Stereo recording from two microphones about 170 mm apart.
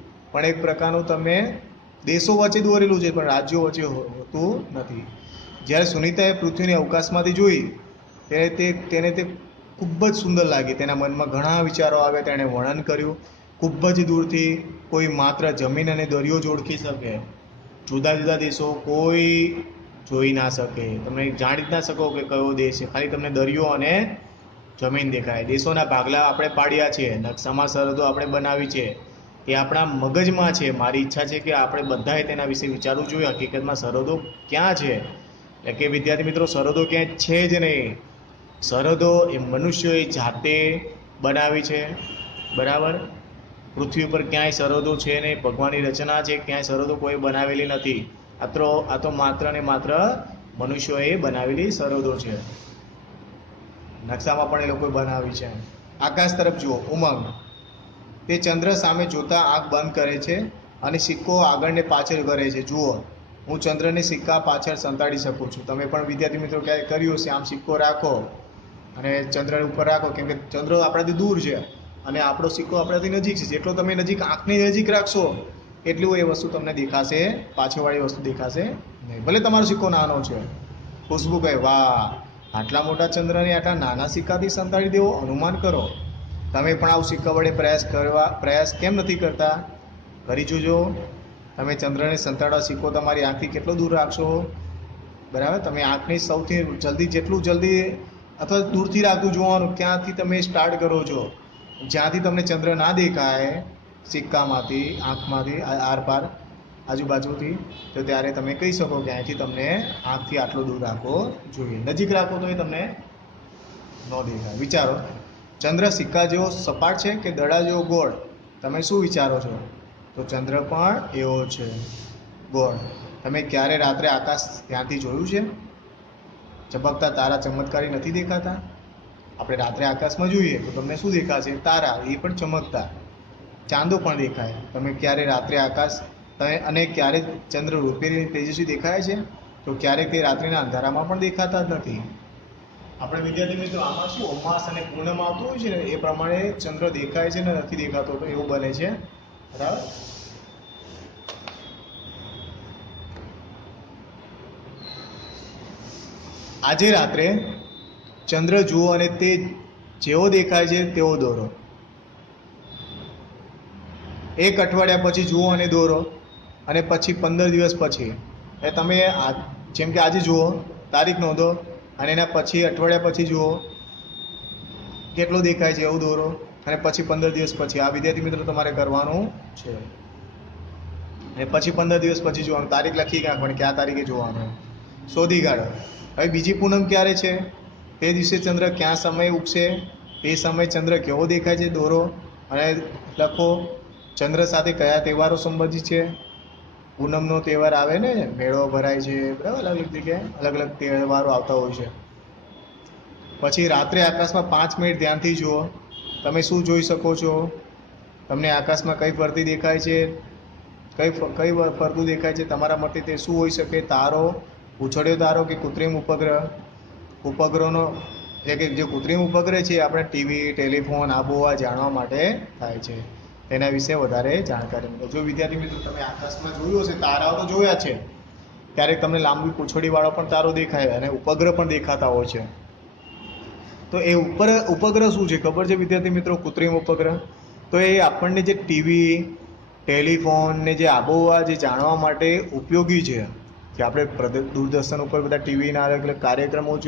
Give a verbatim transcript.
પણ એક પ્રકારનું તમે દેશો વચ્ચે દોરેલું છે પણ રાજ્યો વચ્ચે હોતું નથી. જ્યારે સુનીતાએ પૃથ્વીને અવકાશમાંથી જોઈ ત્યારે તે તેને તે ખૂબ જ સુંદર લાગી. તેના મનમાં ઘણા વિચારો આવ્યા. તેણે વર્ણન કર્યું, ખૂબ જ દૂરથી કોઈ માત્ર જમીન અને દરિયો જ ઓળખી શકે, જુદા જુદા દેશો કોઈ જોઈ ના શકે. તમે જાણી જ ના શકો કે કયો દેશ છે, ખાલી તમને દરિયો અને જમીન દેખાય. દેશોના ભાગલા આપણે પાડ્યા છે, નકશામાં સરહદો આપણે બનાવી છે, એ આપણા મગજમાં છે. મારી ઈચ્છા છે કે આપણે બધાએ તેના વિશે વિચારવું જોઈએ. હકીકતમાં સરહદો ક્યાં છે? એટલે કે વિદ્યાર્થી મિત્રો, સરહદો ક્યાંય છે જ નહીં. સરહદો એ મનુષ્યોએ જાતે બનાવી છે, બરાબર. પૃથ્વી ઉપર ક્યાંય સરહદો છે નહીં, ભગવાનની રચના છે, ક્યાંય સરહદો કોઈ બનાવેલી નથી. આ તો આ તો માત્ર ને માત્ર મનુષ્યોએ બનાવેલી સરહદો છે. નકશામાં પણ એ લોકોએ બનાવી છે. આકાશ તરફ જુઓ. ઉમંગ તે ચંદ્ર સામે જોતા આંખ બંધ કરે છે અને સિક્કો આગળ ને પાછળ કરે છે. જુઓ, હું ચંદ્રને સિક્કા પાછળ સંતાડી શકું છું. તમે પણ વિદ્યાર્થી મિત્રો ક્યાંય કર્યું હશે, આમ સિક્કો રાખો અને ચંદ્ર ઉપર રાખો, કેમ કે ચંદ્ર આપણાથી દૂર છે અને આપણો સિક્કો આપણાથી નજીક છે. જેટલો તમે નજીક આંખની નજીક રાખશો એટલું એ વસ્તુ તમને દેખાશે, પાછળવાળી વસ્તુ દેખાશે નહીં. ભલે તમારો સિક્કો નાનો છે. ખુશ્બુ કહે, વાહ, આટલા મોટા ચંદ્રને આટલા નાના સિક્કાથી સંતાડી દેવો, અનુમાન કરો. તમે પણ આવું સિક્કા વડે પ્રયાસ કરવા પ્રયાસ કેમ નથી કરતા? કરી જોજો. તમે ચંદ્રને સંતાડવા સિક્કો તમારી આંખથી કેટલો દૂર રાખશો, બરાબર. તમે આંખની સૌથી જલ્દી, જેટલું જલ્દી અથવા દૂરથી રાખવું જોવાનું. ક્યાંથી તમે સ્ટાર્ટ કરો છો? જ્યાંથી તમને ચંદ્ર ના દેખાય સિક્કામાંથી, આંખમાંથી, આર પાર આજુબાજુથી, તો ત્યારે તમે કહી શકો કે અહીંથી તમને આંખથી આટલો દૂર રાખવો જોઈએ. નજીક રાખો તો એ તમને ન દેખાય. વિચારો, ચંદ્ર સિક્કા જેવો સપાટ છે કે દડા જેવો ગોળ? તમે શું વિચારો છો? તો ચંદ્ર પણ એવો છે, ગોળ. તમે ક્યારે રાત્રે આકાશ ત્યાંથી જોયું છે? ચમકતા તારા ચમત્કારી નથી દેખાતા? આપણે રાત્રે આકાશમાં જોઈએ તો તમને શું દેખાશે? તારા, એ પણ ચમકતા. ચાંદો પણ દેખાય. તમે ક્યારે રાત્રે આકાશ તમે અને ક્યારે ચંદ્ર રૂપેરી તેજસ્વી દેખાય છે? તો ક્યારેક તે રાત્રિના અંધારામાં પણ દેખાતા જ નથી. આપણે વિદ્યાર્થી મિત્રો આમાં શું અમાસ અને પૂર્ણિમા આવતું હોય છે ને, એ પ્રમાણે ચંદ્ર દેખાય છે ને નથી દેખાતો, તો એવું બને છે, બરાબર. આજે રાત્રે ચંદ્ર જુઓ અને તે જેવો દેખાય છે તેવો દોરો. એક અઠવાડિયા પછી જુઓ અને દોરો, અને પછી પંદર દિવસ પછી. એ તમે જેમ કે આજે જુઓ, તારીખ નોંધો, અને એના પછી અઠવાડિયા પછી જુઓ કેટલો દેખાય છે એવું દોરો, અને પછી પંદર દિવસ પછી. આ વિદ્યાર્થી મિત્રો તમારે કરવાનું છે. અને પછી પંદર દિવસ પછી જોવાનું. તારીખ લખી કાંક પણ કયા તારીખે જોવાનું શોધી કાઢો. હવે બીજી પૂનમ ક્યારે છે? તે દિવસે ચંદ્ર ક્યાં સમયે ઉગશે? તે સમયે ચંદ્ર કેવો દેખાય છે દોરો અને લખો. ચંદ્ર સાથે કયા તહેવારો સંબંધિત છે? પૂનમનો તહેવાર આવે ને, મેળો ભરાય છે, બરાબર. અલગ અલગ જગ્યાએ અલગ અલગ તહેવારો આવતા હોય છે. પછી રાત્રે આકાશમાં પાંચ મિનિટ ધ્યાનથી જુઓ. તમે શું જોઈ શકો છો? તમને આકાશમાં કઈ ફરતી દેખાય છે? કઈ કઈ ફરતું દેખાય છે? તમારા મતે તે શું હોઈ શકે? તારો, ઉછળ્યો તારો કે કૃત્રિમ ઉપગ્રહ? ઉપગ્રહનો એટલે કે જે કૃત્રિમ ઉપગ્રહ છે આપણે ટીવી, ટેલિફોન, આબોહવા જાણવા માટે થાય છે. તેના વિશે વધારે જાણકારી મળે. જો વિદ્યાર્થી મિત્રો તમે આકાશમાં જોયું હશે, તારાઓ તો જોયા છે, ક્યારેક તમને લાંબી પૂંછડીવાળો પણ તારો દેખાય અને ઉપગ્રહ પણ દેખાતા હોય છે. તો એ ઉપર ઉપગ્રહ શું છે ખબર છે વિદ્યાર્થી મિત્રો? કૃત્રિમ ઉપગ્રહ. તો એ આપણને જે ટીવી, ટેલિફોન ને જે આબોહવા જે જાણવા માટે ઉપયોગી છે, કે આપણે દૂરદર્શન ઉપર બધા ટીવીના અલગ અલગ કાર્યક્રમો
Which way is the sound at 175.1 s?
40° left (ahead or behind).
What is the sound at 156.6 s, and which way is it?
A man's voice, 45° left (ahead or behind).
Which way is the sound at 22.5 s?
45° left (ahead or behind).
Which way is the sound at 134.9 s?
50° left (ahead or behind).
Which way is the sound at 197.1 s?
45° left (ahead or behind).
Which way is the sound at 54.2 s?
50° left (ahead or behind).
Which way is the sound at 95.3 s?
50° left (ahead or behind).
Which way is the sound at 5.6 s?
50° left (ahead or behind).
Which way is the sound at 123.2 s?
50° left (ahead or behind).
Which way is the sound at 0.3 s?
45° left (ahead or behind).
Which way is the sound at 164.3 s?
45° left (ahead or behind).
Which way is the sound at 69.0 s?
55° left (ahead or behind).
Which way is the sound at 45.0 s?
45° left (ahead or behind).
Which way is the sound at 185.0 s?
45° left (ahead or behind).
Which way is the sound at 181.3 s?
45° left (ahead or behind).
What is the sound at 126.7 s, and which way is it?
A man's voice, 45° left (ahead or behind).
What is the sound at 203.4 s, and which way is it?
A man's voice, 45° left (ahead or behind).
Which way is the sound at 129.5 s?
50° left (ahead or behind).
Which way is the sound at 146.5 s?
45° left (ahead or behind).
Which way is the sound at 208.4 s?
50° left (ahead or behind).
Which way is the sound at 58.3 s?
50° left (ahead or behind).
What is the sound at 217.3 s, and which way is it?
A man's voice, 45° left (ahead or behind).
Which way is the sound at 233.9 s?
40° left (ahead or behind).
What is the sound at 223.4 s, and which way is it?
A man's voice, 50° left (ahead or behind).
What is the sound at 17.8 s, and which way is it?
A man's voice, 40° left (ahead or behind).